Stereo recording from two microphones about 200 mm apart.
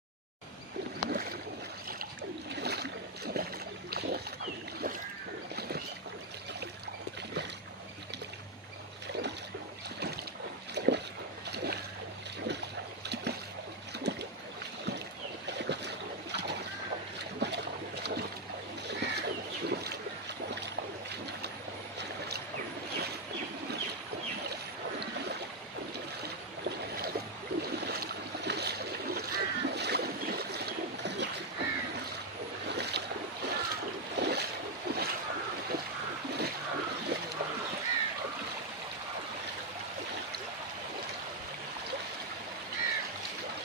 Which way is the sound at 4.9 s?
45° right (ahead or behind).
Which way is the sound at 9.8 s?
55° right (ahead or behind).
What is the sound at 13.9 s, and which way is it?
Boat, 55° right (ahead or behind).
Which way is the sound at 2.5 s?
55° right (ahead or behind).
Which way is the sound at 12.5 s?
55° right (ahead or behind).